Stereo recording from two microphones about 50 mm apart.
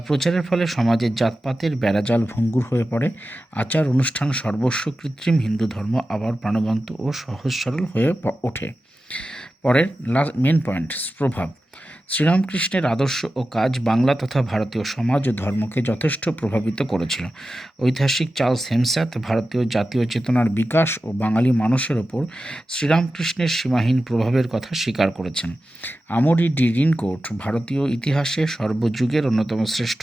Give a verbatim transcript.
প্রচারের ফলে সমাজের জাতপাতের বেড়াজাল ভঙ্গুর হয়ে পড়ে। আচার অনুষ্ঠান সর্বস্ব কৃত্রিম হিন্দু ধর্ম আবার প্রাণবন্ত ও সহজ সরল হয়ে ওঠে। পরের মেন পয়েন্ট, প্রভাব। শ্রীরামকৃষ্ণের আদর্শ ও কাজ বাংলা তথা ভারতীয় সমাজ ও ধর্মকে যথেষ্ট প্রভাবিত করেছিল। ঐতিহাসিক চার্লস হেমস্যাথ ভারতীয় জাতীয় চেতনার বিকাশ ও বাঙালি মানুষের ওপর শ্রীরামকৃষ্ণের সীমাহীন প্রভাবের কথা স্বীকার করেছেন। আমরি ডি রিনকোট ভারতীয় ইতিহাসে সর্বযুগের অন্যতম শ্রেষ্ঠ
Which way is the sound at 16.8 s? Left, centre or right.
Centre.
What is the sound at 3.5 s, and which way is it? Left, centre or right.
Speech, left.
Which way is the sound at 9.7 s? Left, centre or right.
Left.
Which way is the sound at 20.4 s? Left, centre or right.
Left.